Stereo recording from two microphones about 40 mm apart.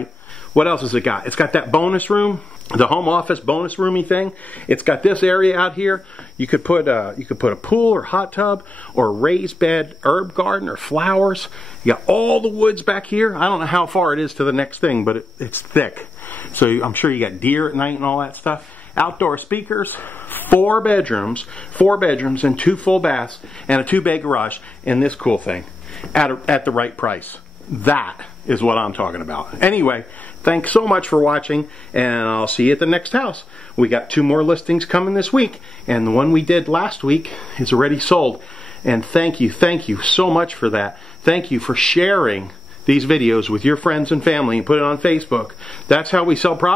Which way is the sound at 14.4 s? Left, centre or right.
Left.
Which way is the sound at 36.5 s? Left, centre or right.
Centre.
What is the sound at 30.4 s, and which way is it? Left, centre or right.
Speech, left.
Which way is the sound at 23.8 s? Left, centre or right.
Left.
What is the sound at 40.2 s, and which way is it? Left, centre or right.
Speech, centre.